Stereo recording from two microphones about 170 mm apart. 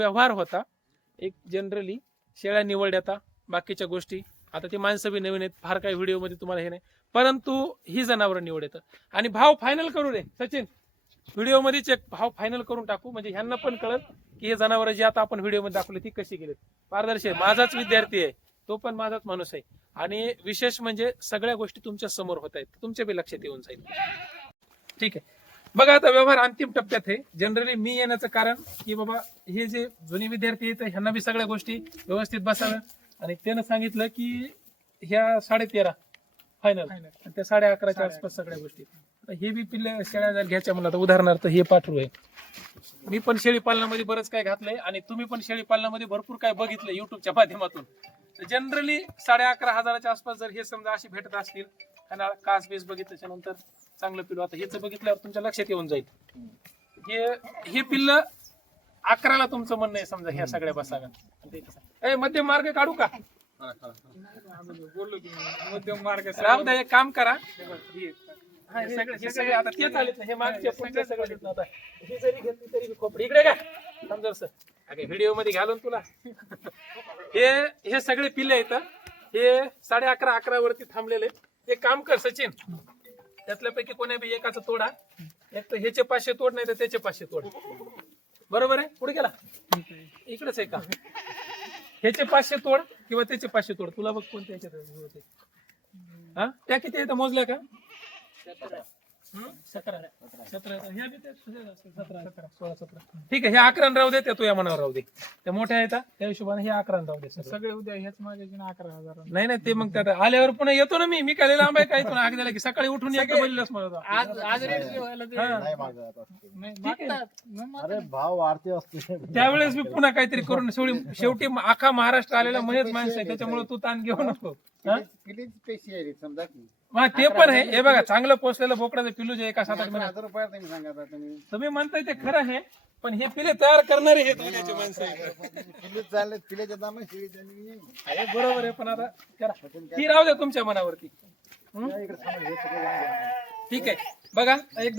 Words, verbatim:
व्यवहार होता एक जनरली शेळ्या निवडण्याचा बाकीच्या गोष्टी. आता ती माणसं बी नवीन आहेत, फार काही व्हिडिओमध्ये तुम्हाला हे नाही, परंतु ही जनावर निवड येतं. आणि भाव फायनल करू रे सचिन, व्हिडिओमध्येच एक भाव फायनल करून टाकू म्हणजे ह्यांना पण कळत की हे जनावर जी आता आपण व्हिडिओमध्ये दाखवली ती कशी गेलीत. पारदर्शी आहे, माझाच विद्यार्थी आहे, तो पण माझाच माणूस आहे. आणि विशेष म्हणजे सगळ्या गोष्टी तुमच्या समोर होत आहेत, तुमच्या बी लक्षात येऊन जाईल. ठीक आहे, बघा आता व्यवहार अंतिम टप्प्यात आहे. जनरली मी येण्याचं कारण की बाबा हे जे जुने विद्यार्थी आहेत ह्यांना बी सगळ्या गोष्टी व्यवस्थित बसाव्या. आणि त्यानं सांगितलं की ह्या साडे तेरा फायनल, त्या साडे अकराच्या आसपास सगळ्या गोष्टी. हे बी पिल्ल्या शेळ्या जर घ्यायच्या म्हणलं तर उदाहरणार्थ हे पाठरू आहे. मी पण शेळी पालनामध्ये बरंच काय घातलंय आणि तुम्ही पण शेळी पालनामध्ये भरपूर काय बघितलंय युट्यूबच्या माध्यमातून. जनरली साडे अकरा हजाराच्या आसपास जर हे समजा अशी भेटत असतील, कास बेस बघितल्याच्या नंतर चांगलं पिल्लू, आता हेच बघितल्यावर तुमच्या लक्षात येऊन जाईल. हे हे पिल्ल अकराला तुमचं म्हणणं आहे समजा ह्या सगळ्या बसाव्या. मध्यम मार्ग काढू का? बोललो की मध्यम मार्ग राम दा, एक काम करा, हे सगळे आता तेच आले, हे मागचे पुढचे सगळे आता हे जरी घेतली तरी खोपडी इकडे का समजा सर अगे व्हिडिओ मध्ये घालून तुला. हे हे सगळे पिल्ले आहेत, हे साडे अकरा अकरा वरती थांबलेले. एक काम कर सचिन, त्यातल्यापैकी कोण्या बी एकाचा तोडा, एक तर ह्याचे पाचशे तोड नाही तर त्याचे पाचशे तोड. बरोबर आहे, पुढे गेला इकडेच आहे का? ह्याचे पाचशे तोड किंवा त्याचे पाचशे तोड, तुला बघ कोणत्या ह्याच्यात. हा त्या किती आहेत मोजल्या का? सतरा सतरा सतरा सोळा सतरा. ठीक आहे, हे अकरा राहू दे, त्या तू या मनावर राहू दे, त्या मोठ्या आहेत त्या हिशोबाने हे अकरा राहू दे सगळे. उद्या ह्याच मागे अकरा हजार नाही नाही ते मग त्या आल्यावर पुन्हा येतो ना मी मी काय लांब आहे काय तुला आग की सकाळी उठून बोललंच मला भाव वाढते असते त्यावेळेस मी पुन्हा काहीतरी करून शेवटी शेवटी अख्खा महाराष्ट्र आलेला मध्येच माणसं आहे, त्याच्यामुळे तू ताण घेऊ नको. समजा ते पण आहे. हे बघा चांगलं पोचलेलं बोकडाचं पिलू जे एका सात आठ महिन्यात तुम्ही म्हणताय ते खरं आहे, पण हे पिले तयार करणारे हे दोन्हीचे माणसं पिल्याच्या दाम बरोबर आहे. पण आता ती राहू द्या तुमच्या मनावरती. ठीक आहे, बघा एकदा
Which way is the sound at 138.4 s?
15° left (ahead or behind).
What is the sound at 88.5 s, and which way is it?
Speech, 15° left (ahead or behind).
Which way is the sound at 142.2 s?
45° left (ahead or behind).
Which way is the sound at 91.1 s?
10° left (ahead or behind).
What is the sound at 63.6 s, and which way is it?
Speech, 25° right (ahead or behind).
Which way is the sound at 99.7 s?
45° left (ahead or behind).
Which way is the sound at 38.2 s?
5° left (ahead or behind).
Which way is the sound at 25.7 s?
Centre (ahead or behind).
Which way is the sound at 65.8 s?
15° right (ahead or behind).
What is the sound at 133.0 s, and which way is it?
A man's voice, 25° right (ahead or behind).